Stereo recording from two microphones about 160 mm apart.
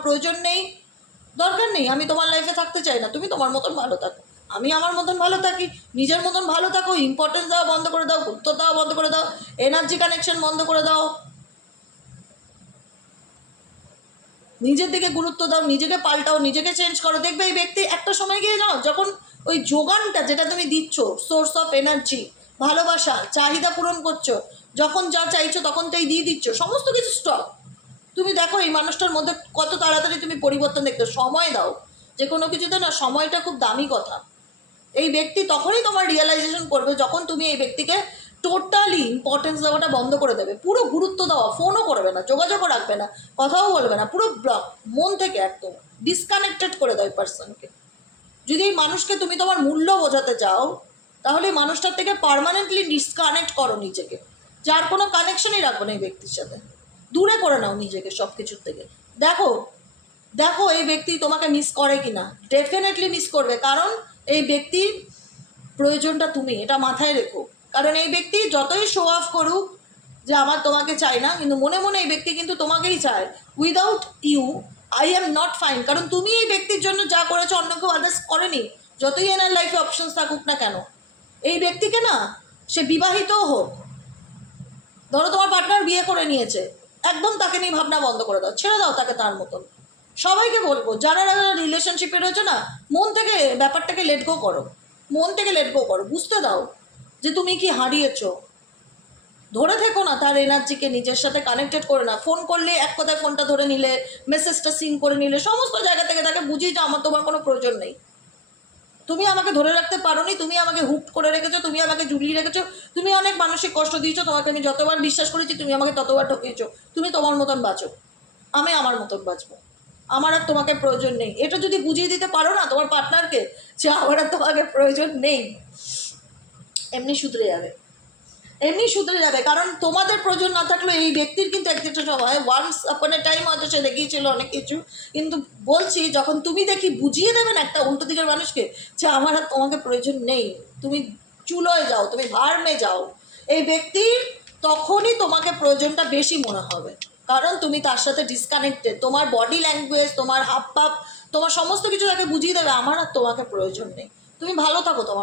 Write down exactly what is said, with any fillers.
প্রয়োজন নেই, দরকার নেই, আমি তোমার লাইফে থাকতে চাই না, তুমি তোমার মতন ভালো থাকো, আমি আমার মতন ভালো থাকি, নিজের মতন ভালো থাকো। ইম্পর্টেন্স দেওয়া বন্ধ করে দাও, গুরুত্ব দেওয়া বন্ধ করে দাও, এনার্জি কানেকশন বন্ধ করে দাও, নিজের দিকে গুরুত্ব দাও, নিজেকে পাল্টাও, নিজেকে চেঞ্জ করো। দেখবে এই ব্যক্তি একটা সময় গিয়ে জানো যখন ওই যোগানটা যেটা তুমি দিচ্ছ, সোর্স অফ এনার্জি, ভালোবাসা, চাহিদা পূরণ করছো, যখন যা চাইছো তখন তাই দিয়ে দিচ্ছ, সমস্ত কিছু স্টপ। তুমি দেখো এই মানুষটার মধ্যে কত তাড়াতাড়ি তুমি পরিবর্তন দেখতে। সময় দাও, যে কোনো কিছুতে না সময়টা খুব দামি কথা। এই ব্যক্তি তখনই তোমার রিয়েলাইজেশন করবে যখন তুমি এই ব্যক্তিকে টোটালি ইম্পর্টেন্স দেওয়াটা বন্ধ করে দেবে, পুরো গুরুত্ব দেওয়া, ফোনও করবে না, যোগাযোগও রাখবে না, কথাও বলবে না, পুরো ব্লক, মন থেকে একদম ডিসকানেক্টেড করে দাও এই পার্সনকে। যদি এই মানুষকে তুমি তোমার মূল্য বোঝাতে চাও তাহলে এই মানুষটার থেকে পার্মানেন্টলি ডিসকানেক্ট করো নিজেকে, যার কোনো কানেকশনই রাখবে না এই ব্যক্তির সাথে, দূরে করে নাও নিজেকে সব কিছুর থেকে। দেখো দেখো এই ব্যক্তি তোমাকে মিস করে কি না, ডেফিনেটলি মিস করবে, কারণ এই ব্যক্তির প্রয়োজনটা তুমি, এটা মাথায় রেখো। কারণ এই ব্যক্তি যতই শো অফ করুক যে আমার তোমাকে চাই না, কিন্তু মনে মনে এই ব্যক্তি কিন্তু তোমাকেই চায়। Without you I am not fine, কারণ তুমি এই ব্যক্তির জন্য যা করেছো অন্য কেউ আদার্স করেনি, যতই এনার লাইফে অপশনস থাকুক না কেন। এই ব্যক্তিকে না, সে বিবাহিতও হোক, ধরো তোমার পার্টনার বিয়ে করে নিয়েছে, একদম তাকে নিয়ে ভাবনা বন্ধ করে দাও, ছেড়ে দাও তাকে তার মতন। সবাইকে বলবো যারা যারা রিলেশনশিপে রয়েছে না, মন থেকে ব্যাপারটাকে লেট গো করো, মন থেকে লেট গো করো, বুঝতে দাও যে তুমি কি হারিয়েছো। ধরে থেকো না তার এনার্জিকে, নিজের সাথে কানেক্টেড করে না। ফোন করলে এক কথায় ফোনটা ধরে নিলে, মেসেজটা সিন করে নিলে, সমস্ত জায়গা থেকে তাকে বুঝিয়ে যে আমার তোমার কোনো প্রয়োজন নেই, তুমি আমাকে ধরে রাখতে পারো নি, তুমি আমাকে হুক করে রেখেছো, তুমি আমাকে জুড়িয়ে রেখেছো, তুমি অনেক মানসিক কষ্ট দিয়েছো, তোমাকে আমি যতবার বিশ্বাস করেছি তুমি আমাকে ততবার ঠকিয়েছো। তুমি তোমার মতন বাঁচো, আমি আমার মতন বাঁচবো, আমার আর তোমাকে প্রয়োজন নেই। এটা যদি বুঝিয়ে দিতে পারো না তোমার পার্টনারকে যে আমার আর তোমাকে প্রয়োজন নেই, এমনি শুধরে যাবে, এমনি শুধরে যাবে। কারণ তোমাদের প্রয়োজন না থাকলেও এই ব্যক্তির কিন্তু একটা সময় ওয়ান্স আপন এ টাইম হয়তো সে দেখিয়েছিল অনেক কিছু, কিন্তু বলছি যখন তুমি দেখি বুঝিয়ে দেবেন একটা উল্টো দিকের মানুষকে যে আমার আর তোমাকে প্রয়োজন নেই, তুমি চুলোয় যাও, তুমি ভার্মে যাও, এই ব্যক্তির তখনই তোমাকে প্রয়োজনটা বেশি মনে হবে, কারণ তুমি তার সাথে ডিসকানেক্টেড। তোমার বডি ল্যাঙ্গুয়েজ, তোমার হাব ভাব, তোমার সমস্ত কিছু তাকে বুঝিয়ে দেবে আমার আর তোমাকে প্রয়োজন নেই, তুমি ভালো থাকো তোমার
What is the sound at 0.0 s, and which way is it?
A woman's voice, 40° left (ahead or behind).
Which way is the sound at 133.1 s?
45° left (ahead or behind).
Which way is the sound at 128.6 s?
35° left (ahead or behind).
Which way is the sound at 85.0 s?
40° left (ahead or behind).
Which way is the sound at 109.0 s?
40° left (ahead or behind).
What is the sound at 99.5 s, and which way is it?
A woman's voice, 40° left (ahead or behind).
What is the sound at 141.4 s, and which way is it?
A woman's voice, 35° left (ahead or behind).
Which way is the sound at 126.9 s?
35° left (ahead or behind).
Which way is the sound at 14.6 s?
45° left (ahead or behind).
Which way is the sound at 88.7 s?
40° left (ahead or behind).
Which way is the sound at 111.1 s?
40° left (ahead or behind).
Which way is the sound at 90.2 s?
40° left (ahead or behind).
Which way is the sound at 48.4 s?
40° left (ahead or behind).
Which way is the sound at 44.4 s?
45° left (ahead or behind).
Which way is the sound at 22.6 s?
40° left (ahead or behind).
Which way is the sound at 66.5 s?
45° left (ahead or behind).